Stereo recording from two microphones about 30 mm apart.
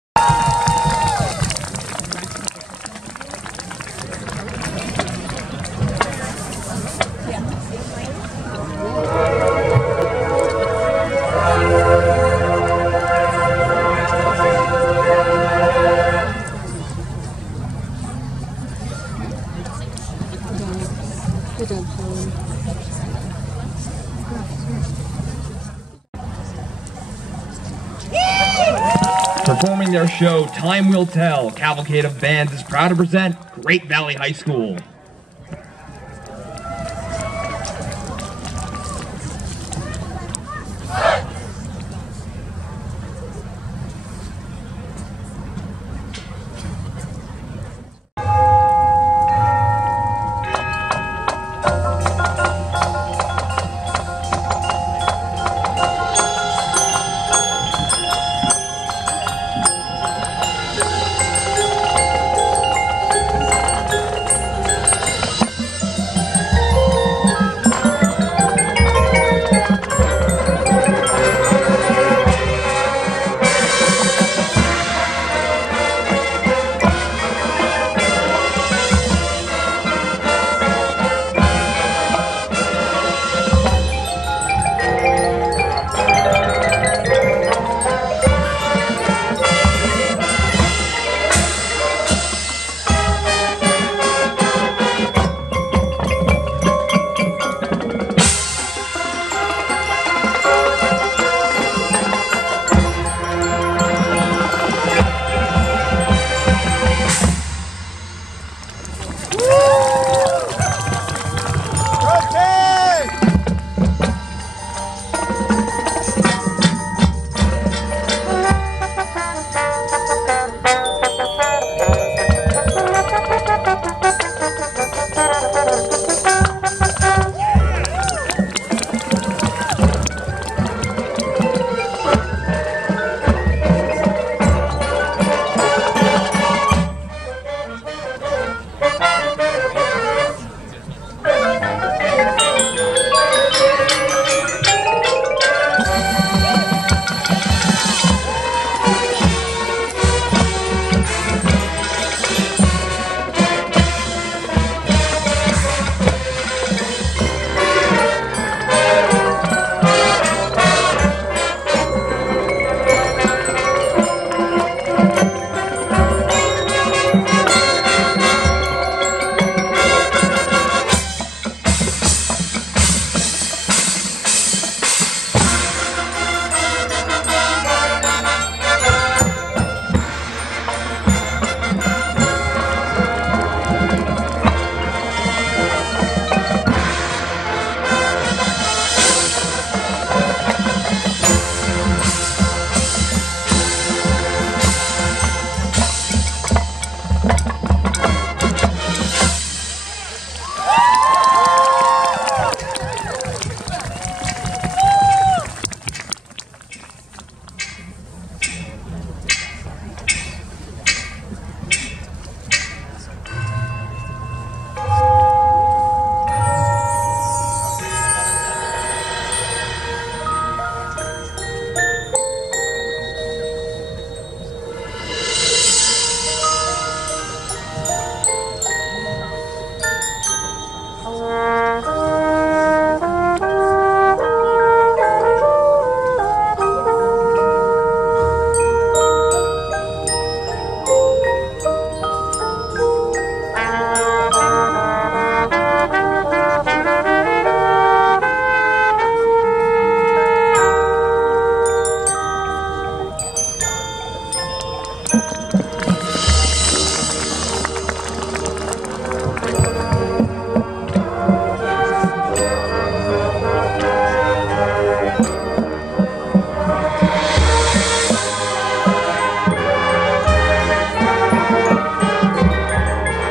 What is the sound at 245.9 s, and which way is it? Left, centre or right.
Music, centre.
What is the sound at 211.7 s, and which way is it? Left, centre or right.
Vehicle, centre.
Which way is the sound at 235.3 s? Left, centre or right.
Centre.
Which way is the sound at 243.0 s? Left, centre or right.
Centre.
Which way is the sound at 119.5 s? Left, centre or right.
Centre.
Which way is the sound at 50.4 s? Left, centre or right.
Centre.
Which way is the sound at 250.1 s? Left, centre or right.
Centre.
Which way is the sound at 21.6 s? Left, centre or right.
Left.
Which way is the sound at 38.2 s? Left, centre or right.
Centre.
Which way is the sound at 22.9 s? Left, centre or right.
Left.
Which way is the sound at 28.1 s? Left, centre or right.
Right.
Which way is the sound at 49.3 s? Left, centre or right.
Centre.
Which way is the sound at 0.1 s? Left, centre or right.
Centre.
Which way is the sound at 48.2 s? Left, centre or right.
Centre.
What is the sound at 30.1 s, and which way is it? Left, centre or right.
Speech, centre.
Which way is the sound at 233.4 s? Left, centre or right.
Centre.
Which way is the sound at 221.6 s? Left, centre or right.
Centre.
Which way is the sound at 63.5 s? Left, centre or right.
Centre.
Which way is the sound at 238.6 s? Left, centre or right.
Centre.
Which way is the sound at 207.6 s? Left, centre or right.
Centre.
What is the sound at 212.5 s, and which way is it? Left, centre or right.
Tick-tock, centre.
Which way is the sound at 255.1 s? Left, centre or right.
Centre.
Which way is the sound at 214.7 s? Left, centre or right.
Centre.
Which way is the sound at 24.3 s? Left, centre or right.
Centre.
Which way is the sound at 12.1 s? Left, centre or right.
Centre.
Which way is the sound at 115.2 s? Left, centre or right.
Centre.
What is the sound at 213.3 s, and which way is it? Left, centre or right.
Train, centre.